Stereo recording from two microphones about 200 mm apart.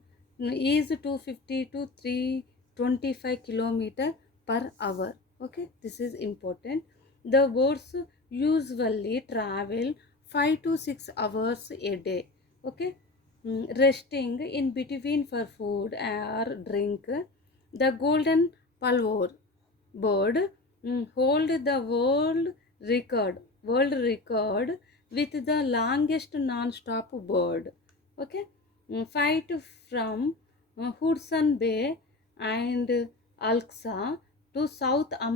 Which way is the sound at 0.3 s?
55° left (ahead or behind).